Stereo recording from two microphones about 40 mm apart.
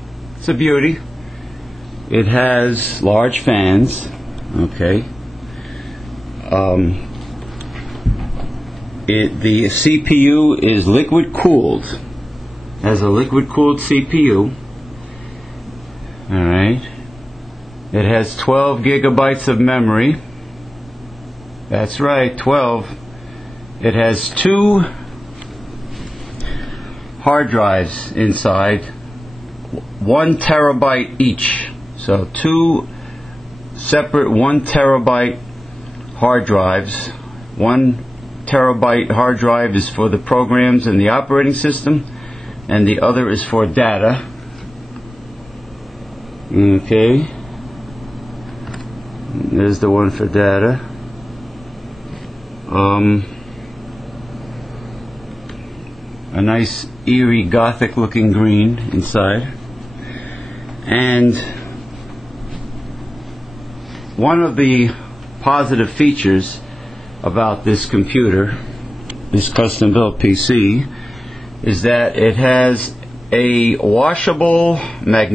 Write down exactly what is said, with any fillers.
It's a beauty. It has large fans. Okay. Um, it the C P U is liquid cooled. Has a liquid cooled C P U. All right. It has twelve gigabytes of memory. That's right, twelve. It has two hard drives inside, one terabyte each. So two separate one terabyte hard drives. One terabyte hard drive is for the programs and the operating system, and the other is for data. Okay. There's the one for data. Um, a nice eerie gothic looking green inside, and one of the positive features about this computer, this custom built P C, is that it has a washable magnetic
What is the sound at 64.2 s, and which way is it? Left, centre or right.
Speech, left.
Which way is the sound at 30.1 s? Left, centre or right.
Left.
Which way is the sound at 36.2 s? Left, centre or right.
Left.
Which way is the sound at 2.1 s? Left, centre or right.
Left.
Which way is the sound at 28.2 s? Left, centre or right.
Left.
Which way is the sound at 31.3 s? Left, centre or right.
Left.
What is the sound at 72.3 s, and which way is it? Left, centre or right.
Speech, left.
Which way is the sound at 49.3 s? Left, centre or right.
Centre.